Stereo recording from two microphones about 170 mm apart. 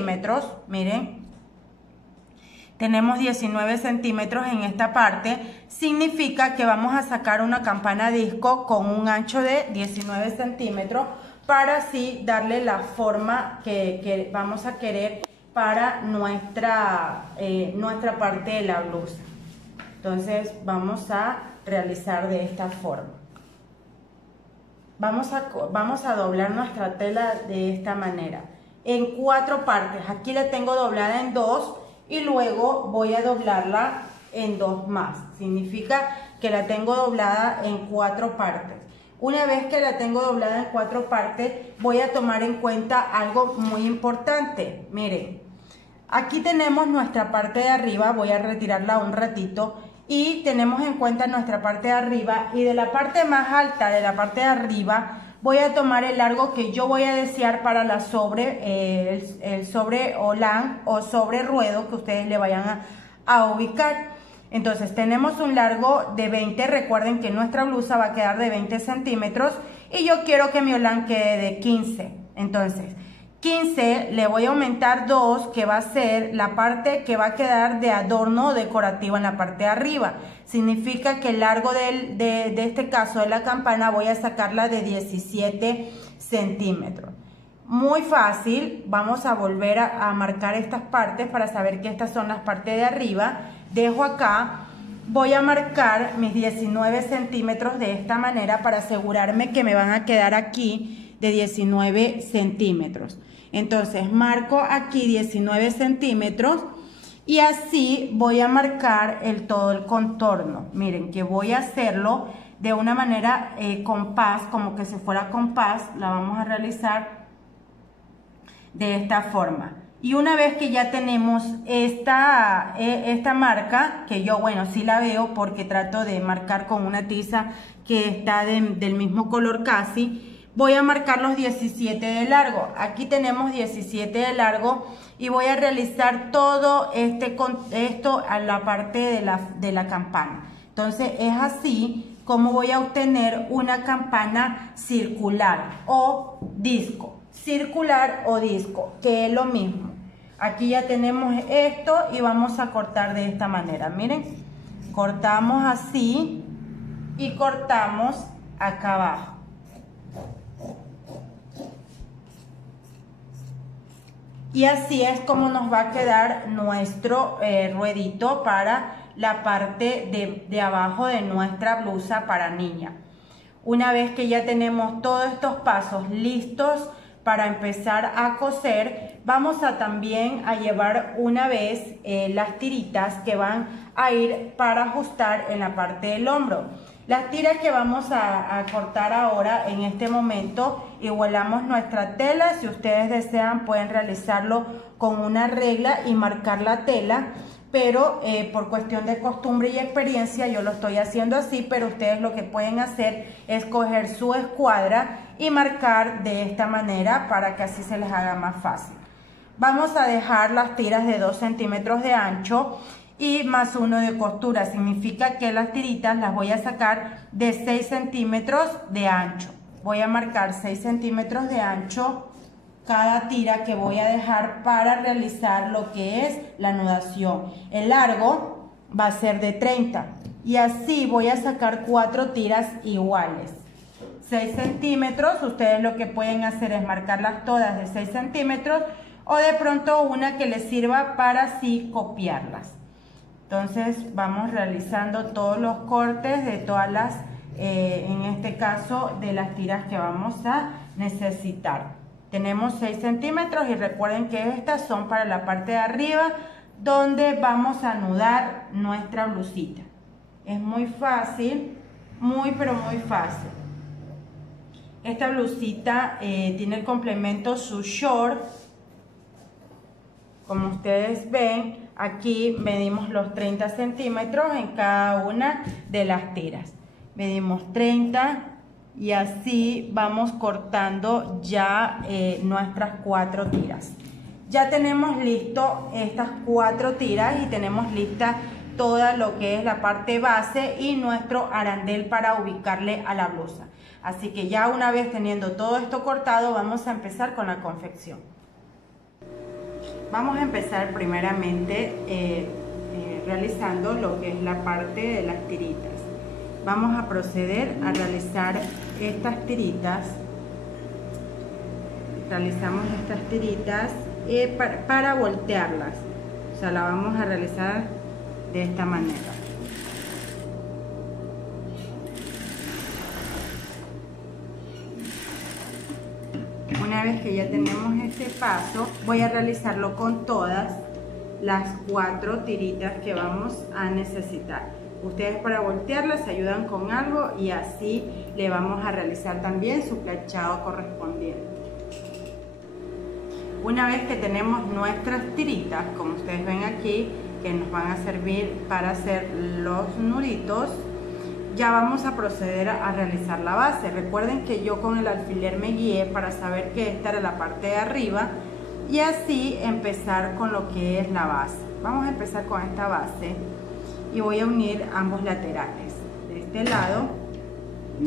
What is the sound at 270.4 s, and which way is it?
A woman's voice, 5° left (ahead or behind).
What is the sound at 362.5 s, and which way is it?
A woman's voice, 10° left (ahead or behind).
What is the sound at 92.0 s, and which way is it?
A woman's voice, 10° right (ahead or behind).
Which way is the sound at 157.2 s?
5° left (ahead or behind).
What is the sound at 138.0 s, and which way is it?
A man's voice, 5° left (ahead or behind).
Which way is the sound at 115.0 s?
10° left (ahead or behind).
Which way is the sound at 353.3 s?
10° left (ahead or behind).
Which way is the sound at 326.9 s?
15° left (ahead or behind).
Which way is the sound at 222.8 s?
35° left (ahead or behind).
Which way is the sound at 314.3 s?
5° left (ahead or behind).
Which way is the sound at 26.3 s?
5° right (ahead or behind).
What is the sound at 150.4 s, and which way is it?
A man's voice, 10° left (ahead or behind).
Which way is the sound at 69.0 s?
10° left (ahead or behind).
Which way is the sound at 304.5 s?
5° left (ahead or behind).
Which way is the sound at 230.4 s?
20° left (ahead or behind).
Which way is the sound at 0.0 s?
Centre (ahead or behind).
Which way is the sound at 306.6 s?
10° left (ahead or behind).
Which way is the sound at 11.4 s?
10° right (ahead or behind).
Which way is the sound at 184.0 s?
10° left (ahead or behind).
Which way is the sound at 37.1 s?
20° left (ahead or behind).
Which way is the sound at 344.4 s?
Centre (ahead or behind).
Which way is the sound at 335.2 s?
5° left (ahead or behind).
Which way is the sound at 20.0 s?
10° right (ahead or behind).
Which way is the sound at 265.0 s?
Centre (ahead or behind).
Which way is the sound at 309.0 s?
15° left (ahead or behind).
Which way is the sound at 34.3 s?
15° left (ahead or behind).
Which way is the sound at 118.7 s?
15° left (ahead or behind).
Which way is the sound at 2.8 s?
Centre (ahead or behind).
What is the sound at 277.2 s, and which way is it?
A woman's voice, 5° right (ahead or behind).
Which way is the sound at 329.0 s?
15° left (ahead or behind).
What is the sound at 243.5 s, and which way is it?
A woman's voice, 10° left (ahead or behind).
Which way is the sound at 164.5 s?
40° left (ahead or behind).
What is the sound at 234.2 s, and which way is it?
A woman's voice, 10° left (ahead or behind).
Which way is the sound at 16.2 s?
Centre (ahead or behind).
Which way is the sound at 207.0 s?
15° left (ahead or behind).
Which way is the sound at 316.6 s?
5° left (ahead or behind).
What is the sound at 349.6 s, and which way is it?
Speech, 5° right (ahead or behind).